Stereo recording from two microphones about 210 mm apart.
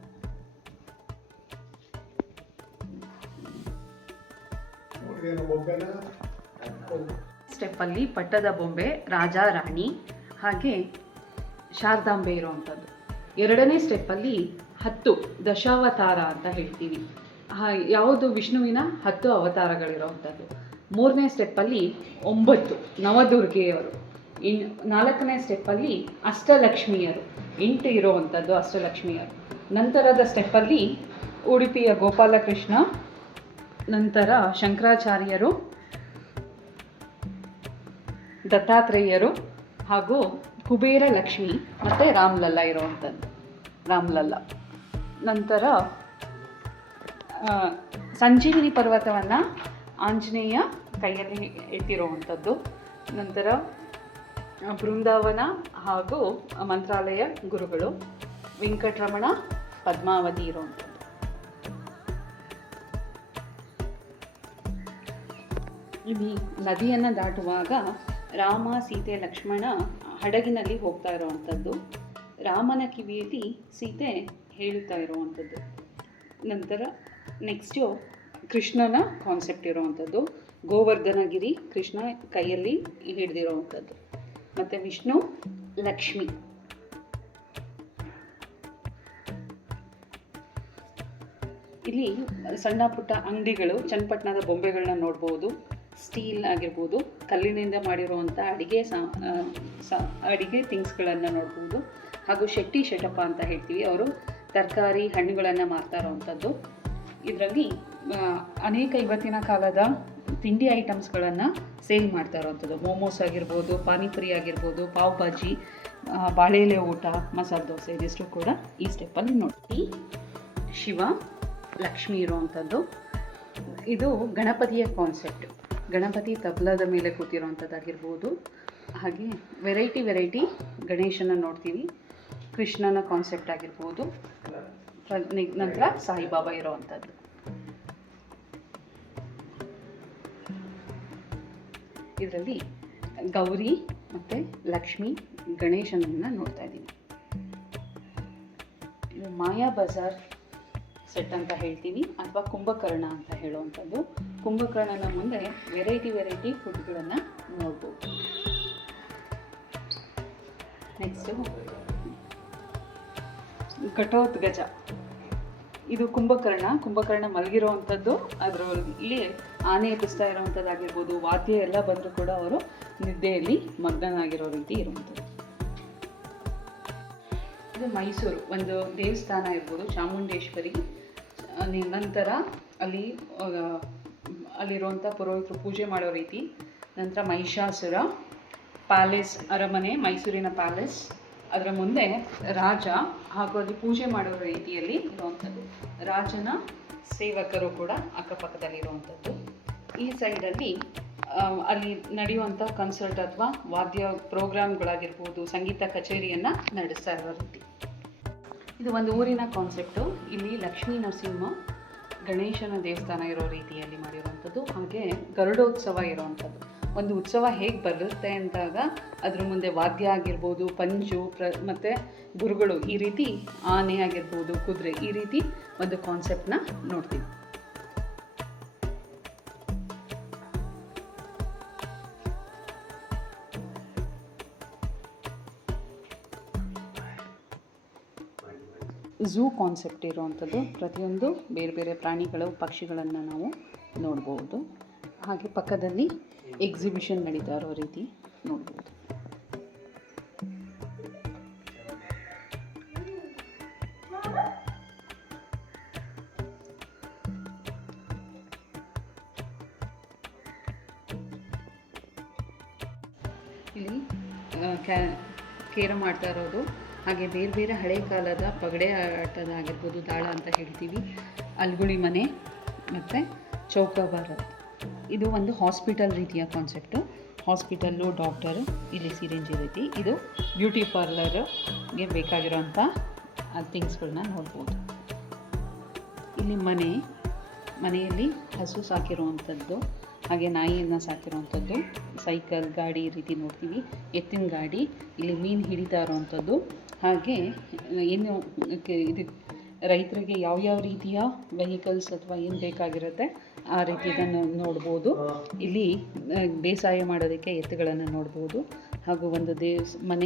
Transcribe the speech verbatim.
ಸ್ಟೆಪ್ಪಲ್ಲಿ ಪಟ್ಟದ ಬೊಂಬೆ ರಾಜ ರಾಣಿ ಹಾಗೆ ಶಾರದಾಂಬೆ ಇರೋವಂಥದ್ದು. ಎರಡನೇ ಸ್ಟೆಪ್ಪಲ್ಲಿ ಹತ್ತು ದಶಾವತಾರ ಅಂತ ಹೇಳ್ತೀವಿ, ಯಾವುದು ವಿಷ್ಣುವಿನ ಹತ್ತು ಅವತಾರಗಳಿರೋವಂಥದ್ದು. ಮೂರನೇ ಸ್ಟೆಪ್ಪಲ್ಲಿ ಒಂಬತ್ತು ನವದುರ್ಗೆಯರು. ಇನ್ ನಾಲ್ಕನೇ ಸ್ಟೆಪ್ಪಲ್ಲಿ ಅಷ್ಟಲಕ್ಷ್ಮಿಯರು, ಎಂಟು ಇರೋವಂಥದ್ದು ಅಷ್ಟಲಕ್ಷ್ಮಿಯರು. ನಂತರದ ಸ್ಟೆಪ್ಪಲ್ಲಿ ಉಡುಪಿಯ ಗೋಪಾಲಕೃಷ್ಣ, ನಂತರ ಶಂಕರಾಚಾರ್ಯರು, ದತ್ತಾತ್ರೇಯರು ಹಾಗೂ ಕುಬೇರ ಲಕ್ಷ್ಮಿ ಮತ್ತು ರಾಮ್ಲಲ್ಲ ಇರೋವಂಥದ್ದು, ರಾಮ್ಲಲ್ಲ. ನಂತರ ಸಂಜೀವಿನಿ ಪರ್ವತವನ್ನು ಆಂಜನೇಯ ಕೈಯಲ್ಲಿ ಎತ್ತಿರುವಂಥದ್ದು. ನಂತರ ಬೃಂದಾವನ ಹಾಗೂ ಮಂತ್ರಾಲಯ ಗುರುಗಳು, ವೆಂಕಟರಮಣ, ಪದ್ಮಾವತಿ ಇರುವಂಥದ್ದು. ಇಲ್ಲಿ ನದಿಯನ್ನು ದಾಟುವಾಗ ರಾಮ, ಸೀತೆ, ಲಕ್ಷ್ಮಣ ಹಡಗಿನಲ್ಲಿ ಹೋಗ್ತಾ ಇರುವಂಥದ್ದು. ರಾಮನ ಕಿವಿಯಲ್ಲಿ ಸೀತೆ ಹೇಳುತ್ತಾ ಇರುವಂಥದ್ದು. ನಂತರ ನೆಕ್ಸ್ಟು ಕೃಷ್ಣನ ಕಾನ್ಸೆಪ್ಟ್ ಇರುವಂಥದ್ದು. ಗೋವರ್ಧನಗಿರಿ ಕೃಷ್ಣ ಕೈಯಲ್ಲಿ ಹಿಡಿದಿರುವಂಥದ್ದು. ಮತ್ತು ವಿಷ್ಣು, ಲಕ್ಷ್ಮಿ. ಇಲ್ಲಿ ಸಣ್ಣ ಪುಟ್ಟ ಅಂಗಡಿಗಳು, ಚನ್ನಪಟ್ಟಣದ ಬೊಂಬೆಗಳನ್ನ ನೋಡ್ಬೋದು. ಸ್ಟೀಲ್ ಆಗಿರ್ಬೋದು, ಕಲ್ಲಿನಿಂದ ಮಾಡಿರುವಂಥ ಅಡಿಗೆ ಸಾ ಅಡಿಗೆ ಥಿಂಗ್ಸ್ಗಳನ್ನು ನೋಡ್ಬೋದು. ಹಾಗೂ ಶೆಟ್ಟಿ ಶೆಟ್ಟಪ್ಪ ಅಂತ ಹೇಳ್ತೀವಿ, ಅವರು ತರಕಾರಿ ಹಣ್ಣುಗಳನ್ನು ಮಾರ್ತಾ ಇರೋವಂಥದ್ದು. ಇದರಲ್ಲಿ ಅನೇಕ ಇವತ್ತಿನ ಕಾಲದ ತಿಂಡಿ ಐಟಮ್ಸ್ಗಳನ್ನು ಸೇಲ್ ಮಾಡ್ತಾ ಇರೋವಂಥದ್ದು. ಮೋಮೋಸ್ ಆಗಿರ್ಬೋದು, ಪಾನಿಪುರಿ ಆಗಿರ್ಬೋದು, ಪಾವ್ ಭಾಜಿ, ಬಾಳೆಲೆ ಊಟ, ಮಸಾಲೆ ದೋಸೆ, ಇದಿಷ್ಟು ಕೂಡ ಈ ಸ್ಟೆಪ್ಪಲ್ಲಿ ನೋಡಿ. ಶಿವ, ಲಕ್ಷ್ಮಿ ಇರುವಂಥದ್ದು. ಇದು ಗಣಪತಿಯ ಕಾನ್ಸೆಪ್ಟ್. ಗಣಪತಿ ತಬಲದ ಮೇಲೆ ಕೂತಿರೋವಂಥದ್ದಾಗಿರ್ಬೋದು. ಹಾಗೆ ವೆರೈಟಿ ವೆರೈಟಿ ಗಣೇಶನ ನೋಡ್ತೀವಿ. ಕೃಷ್ಣನ ಕಾನ್ಸೆಪ್ಟ್ ಆಗಿರ್ಬೋದು. ನಂತರ ಸಾಯಿಬಾಬಾ ಇರೋವಂಥದ್ದು. ಇದರಲ್ಲಿ ಗೌರಿ ಮತ್ತು ಲಕ್ಷ್ಮಿ ಗಣೇಶನನ್ನು ನೋಡ್ತಾ ಇದ್ದೀವಿ. ಇದು ಮಾಯಾ ಬಜಾರ್ ಸೆಟ್ ಅಂತ ಹೇಳ್ತೀವಿ, ಅಥವಾ ಕುಂಭಕರ್ಣ ಅಂತ ಹೇಳುವಂಥದ್ದು. ಕುಂಭಕರ್ಣನ ಮುಂದೆ ವೆರೈಟಿ ವೆರೈಟಿ ಫುಡ್ಗಳನ್ನು ನೋಡ್ಬೋದು. ನೆಕ್ಸ್ಟು ಘಟೋತ್ಕಚ ಇದು ಕುಂಭಕರ್ಣ. ಕುಂಭಕರ್ಣ ಮಲಗಿರೋ ಅಂಥದ್ದು, ಅದರಲ್ಲಿ ಆನೆ ಎಬ್ಬಿಸ್ತಾ ಇರೋವಂಥದ್ದಾಗಿರ್ಬೋದು, ವಾದ್ಯ ಎಲ್ಲ ಬಂದರೂ ಕೂಡ ಅವರು ನಿದ್ದೆಯಲ್ಲಿ ಮಗ್ನನಾಗಿರೋ ರೀತಿ ಇರುವಂಥದ್ದು. ಇದು ಮೈಸೂರು ಒಂದು ದೇವಸ್ಥಾನ ಇರ್ಬೋದು, ಚಾಮುಂಡೇಶ್ವರಿ. ನಂತರ ಅಲ್ಲಿ ಅಲ್ಲಿರುವಂಥ ಪುರೋಹಿತರು ಪೂಜೆ ಮಾಡೋ ರೀತಿ. ನಂತರ ಮಹಿಷಾಸುರ ಪ್ಯಾಲೇಸ್, ಅರಮನೆ, ಮೈಸೂರಿನ ಪ್ಯಾಲೇಸ್. ಅದರ ಮುಂದೆ ರಾಜ ಹಾಗೂ ಅಲ್ಲಿ ಪೂಜೆ ಮಾಡೋ ರೀತಿಯಲ್ಲಿ ಇರುವಂಥದ್ದು. ರಾಜನ ಸೇವಕರು ಕೂಡ ಅಕ್ಕಪಕ್ಕದಲ್ಲಿರುವಂಥದ್ದು. ಈ ಸೈಡಲ್ಲಿ ಅಲ್ಲಿ ನಡೆಯುವಂಥ ಕನ್ಸರ್ಟ್ ಅಥವಾ ವಾದ್ಯ ಪ್ರೋಗ್ರಾಮ್ಗಳಾಗಿರ್ಬೋದು, ಸಂಗೀತ ಕಚೇರಿಯನ್ನು ನಡೆಸ್ತಾ ಇರೋ ರೀತಿ. ಇದು ಒಂದು ಊರಿನ ಕಾನ್ಸೆಪ್ಟು. ಇಲ್ಲಿ ಲಕ್ಷ್ಮೀ ನರಸಿಂಹ ಗಣೇಶನ ದೇವಸ್ಥಾನ ಇರೋ ರೀತಿಯಲ್ಲಿ ಮಾಡಿರುವಂಥದ್ದು. ಹಾಗೆ ಗರುಡೋತ್ಸವ ಇರುವಂಥದ್ದು. ಒಂದು ಉತ್ಸವ ಹೇಗೆ ಬರುತ್ತೆ ಅಂದಾಗ ಅದ್ರ ಮುಂದೆ ವಾದ್ಯ ಆಗಿರ್ಬೋದು, ಪಂಚು ಪ್ರ ಮತ್ತು ಗುರುಗಳು, ಈ ರೀತಿ ಆನೆ ಆಗಿರ್ಬೋದು, ಕುದುರೆ, ಈ ರೀತಿ ಒಂದು ಕಾನ್ಸೆಪ್ಟನ್ನ ನೋಡ್ತೀವಿ. ಝೂ ಕಾನ್ಸೆಪ್ಟ್ ಇರುವಂಥದ್ದು. ಪ್ರತಿಯೊಂದು ಬೇರೆ ಬೇರೆ ಪ್ರಾಣಿಗಳು, ಪಕ್ಷಿಗಳನ್ನು ನಾವು ನೋಡ್ಬೋದು. ಹಾಗೆ ಪಕ್ಕದಲ್ಲಿ ಎಕ್ಸಿಬಿಷನ್ ನಡೀತಾ ಇರೋ ರೀತಿ ನೋಡ್ಬೋದು. ಇಲ್ಲಿ ಕೇರಂ ಆಡ್ತಾ ಇರೋದು, ಹಾಗೆ ಬೇರೆ ಬೇರೆ ಹಳೆ ಕಾಲದ ಪಗಡೆ ಆಟದಾಗಿರ್ಬೋದು, ದಾಳ ಅಂತ ಹೇಳ್ತೀವಿ, ಅಲ್ಗುಳಿ ಮನೆ ಮತ್ತು ಚೌಕಾಬಾರ. ಇದು ಒಂದು ಹಾಸ್ಪಿಟಲ್ ರೀತಿಯ ಕಾನ್ಸೆಪ್ಟು. ಹಾಸ್ಪಿಟಲ್ಲು, ಡಾಕ್ಟರು, ಇಲ್ಲಿ ಸಿರಿಂಜ್ ರೀತಿ. ಇದು ಬ್ಯೂಟಿ ಪಾರ್ಲರ್ಗೆ ಬೇಕಾಗಿರೋಂಥ ಥಿಂಗ್ಸ್ಗಳನ್ನ ನೋಡ್ಬೋದು. ಇಲ್ಲಿ ಮನೆ, ಮನೆಯಲ್ಲಿ ಹಸು ಸಾಕಿರುವಂಥದ್ದು, ಹಾಗೆ ನಾಯಿಯನ್ನು ಸಾಕಿರುವಂಥದ್ದು, ಸೈಕಲ್, ಗಾಡಿ ಈ ರೀತಿ ನೋಡ್ತೀವಿ. ಎತ್ತಿನ ಗಾಡಿ, ಇಲ್ಲಿ ಮೀನು ಹಿಡಿತಾ ಇರೋವಂಥದ್ದು. ಹಾಗೆ ಏನು ಇದು ರೈತರಿಗೆ ಯಾವ್ಯಾವ ರೀತಿಯ ವೆಹಿಕಲ್ಸ್ ಅಥವಾ ಏನು ಬೇಕಾಗಿರುತ್ತೆ ಆ ರೀತಿ ಇದನ್ನು ನೋಡ್ಬೋದು. ಇಲ್ಲಿ ಬೇಸಾಯ ಮಾಡೋದಕ್ಕೆ ಎತ್ತುಗಳನ್ನು ನೋಡ್ಬೋದು. ಹಾಗೂ ಒಂದು ದೇವ್ಸ್ ಮನೆ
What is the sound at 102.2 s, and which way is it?
A woman's voice, 40° left (ahead or behind).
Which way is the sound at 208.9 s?
10° right (ahead or behind).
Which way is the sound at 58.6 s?
15° left (ahead or behind).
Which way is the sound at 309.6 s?
35° left (ahead or behind).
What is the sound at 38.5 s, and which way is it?
Speech, 20° left (ahead or behind).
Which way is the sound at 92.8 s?
35° left (ahead or behind).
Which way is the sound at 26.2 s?
25° left (ahead or behind).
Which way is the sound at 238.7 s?
20° left (ahead or behind).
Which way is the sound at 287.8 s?
40° left (ahead or behind).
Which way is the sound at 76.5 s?
35° left (ahead or behind).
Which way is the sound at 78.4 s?
35° left (ahead or behind).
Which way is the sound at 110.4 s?
35° left (ahead or behind).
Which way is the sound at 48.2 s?
20° left (ahead or behind).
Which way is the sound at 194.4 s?
25° left (ahead or behind).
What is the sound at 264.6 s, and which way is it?
A woman's voice, 40° left (ahead or behind).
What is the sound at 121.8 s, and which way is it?
Speech, 5° left (ahead or behind).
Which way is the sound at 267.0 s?
40° left (ahead or behind).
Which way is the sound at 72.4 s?
35° left (ahead or behind).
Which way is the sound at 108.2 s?
40° left (ahead or behind).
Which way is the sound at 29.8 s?
25° left (ahead or behind).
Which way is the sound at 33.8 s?
25° left (ahead or behind).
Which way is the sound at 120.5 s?
10° left (ahead or behind).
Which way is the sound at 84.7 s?
35° left (ahead or behind).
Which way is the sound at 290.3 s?
25° left (ahead or behind).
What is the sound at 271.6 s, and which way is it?
Speech, 45° left (ahead or behind).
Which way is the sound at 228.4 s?
Centre (ahead or behind).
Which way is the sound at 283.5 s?
25° left (ahead or behind).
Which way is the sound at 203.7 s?
30° left (ahead or behind).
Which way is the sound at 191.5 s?
30° left (ahead or behind).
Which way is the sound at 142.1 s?
10° left (ahead or behind).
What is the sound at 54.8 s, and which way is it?
A woman's voice, 15° left (ahead or behind).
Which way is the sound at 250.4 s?
20° left (ahead or behind).